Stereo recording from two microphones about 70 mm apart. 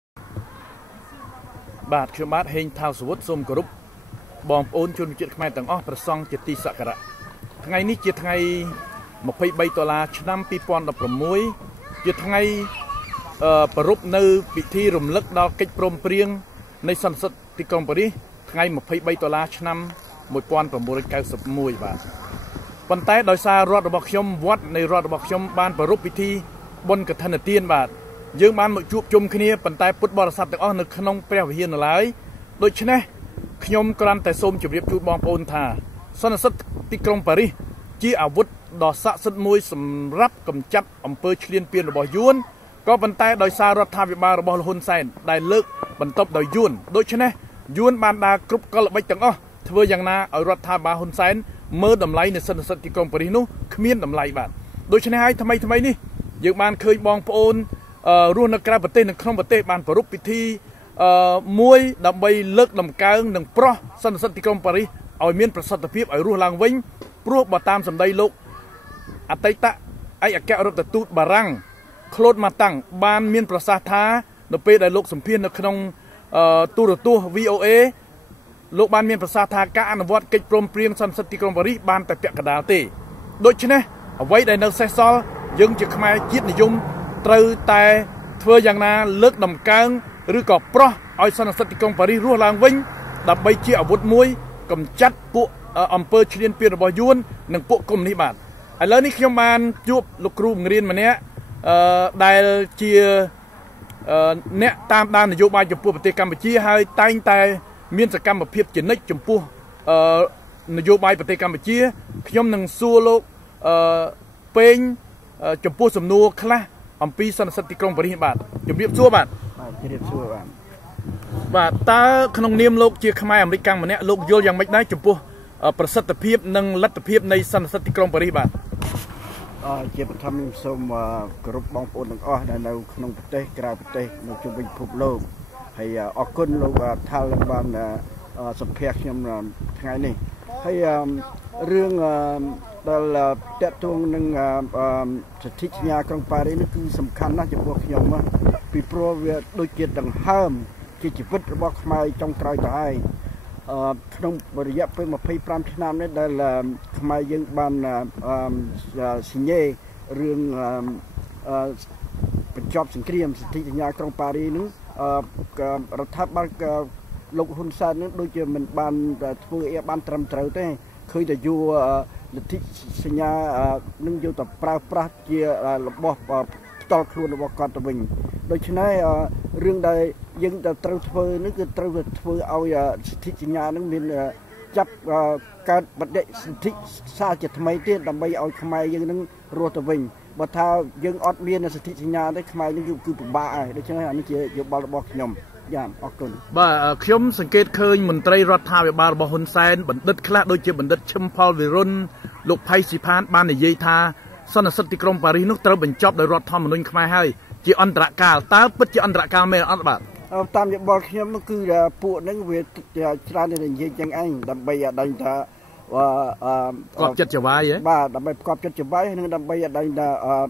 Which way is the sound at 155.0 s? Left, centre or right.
Centre.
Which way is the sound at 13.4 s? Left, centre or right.
Right.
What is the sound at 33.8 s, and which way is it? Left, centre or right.
Speech, centre.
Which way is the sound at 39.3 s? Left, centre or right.
Centre.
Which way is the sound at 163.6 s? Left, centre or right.
Centre.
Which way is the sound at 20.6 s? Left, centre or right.
Right.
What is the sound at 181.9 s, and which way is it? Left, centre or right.
Speech, left.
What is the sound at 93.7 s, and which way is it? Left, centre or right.
Speech, centre.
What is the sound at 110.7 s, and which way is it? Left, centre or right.
Speech, right.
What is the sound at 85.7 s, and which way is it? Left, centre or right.
Speech, centre.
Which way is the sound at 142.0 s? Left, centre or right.
Centre.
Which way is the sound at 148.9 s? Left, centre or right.
Left.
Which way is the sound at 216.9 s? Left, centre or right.
Left.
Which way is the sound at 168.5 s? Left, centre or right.
Centre.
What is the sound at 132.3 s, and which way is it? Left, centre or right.
Speech, centre.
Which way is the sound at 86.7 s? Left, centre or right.
Right.